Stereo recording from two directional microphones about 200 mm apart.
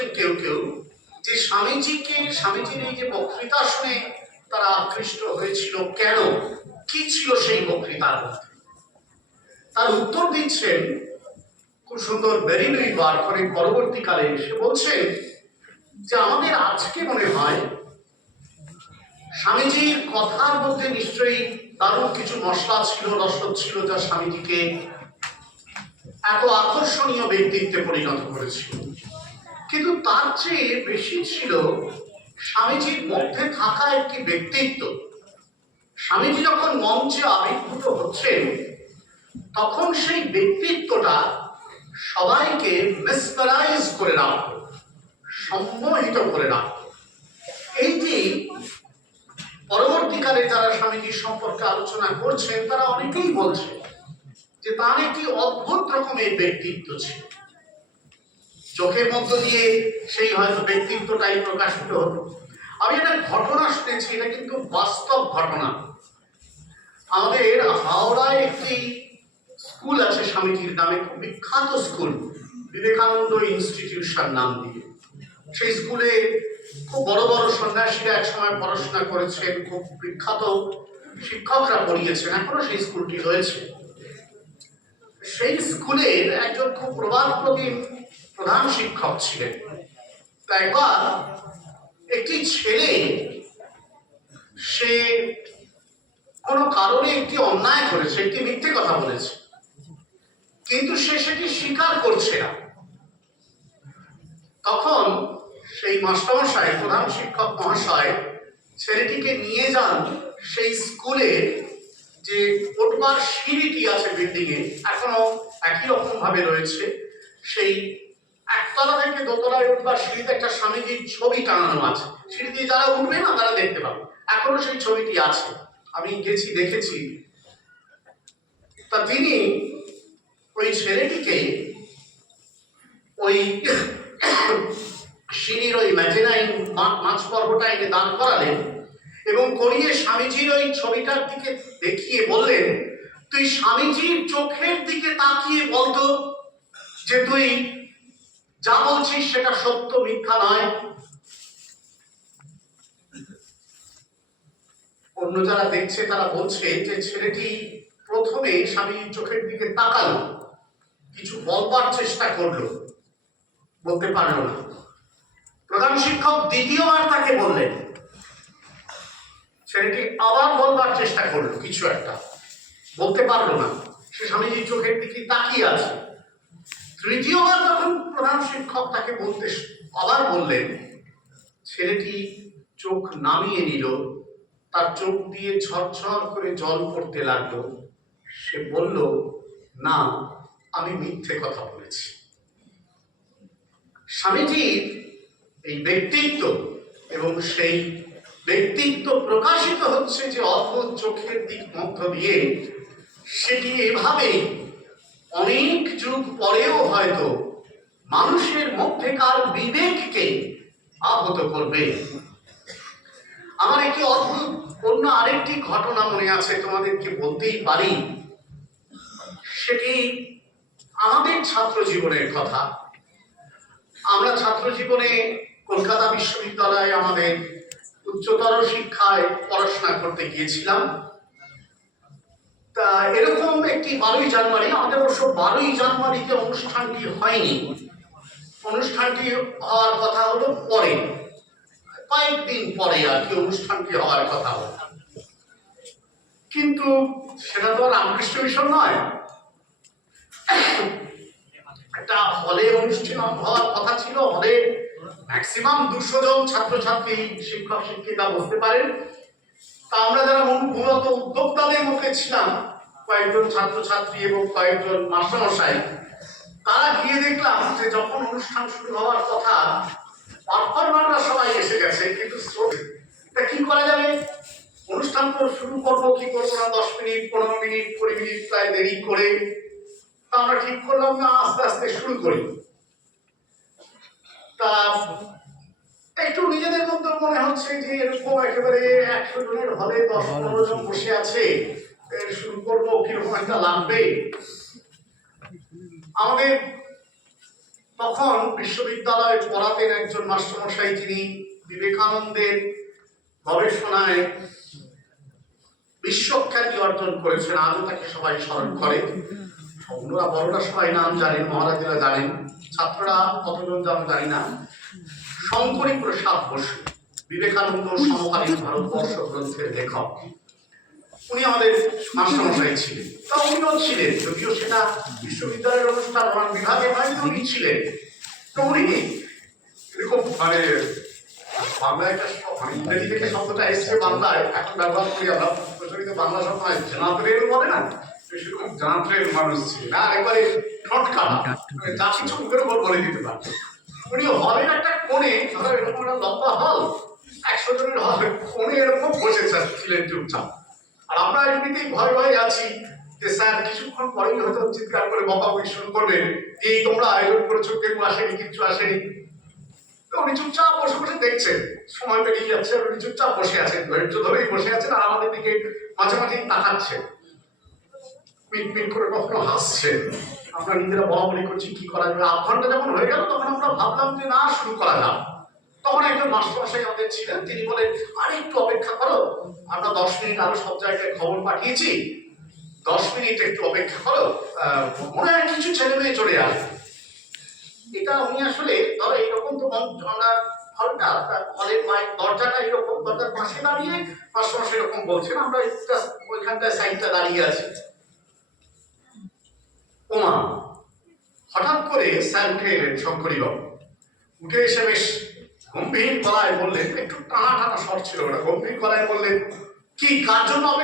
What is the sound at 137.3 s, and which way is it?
A man's voice, 20° right (ahead or behind).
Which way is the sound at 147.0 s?
20° right (ahead or behind).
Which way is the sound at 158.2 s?
20° right (ahead or behind).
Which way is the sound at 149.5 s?
20° right (ahead or behind).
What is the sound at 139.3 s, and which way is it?
A man's voice, 20° right (ahead or behind).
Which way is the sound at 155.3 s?
20° right (ahead or behind).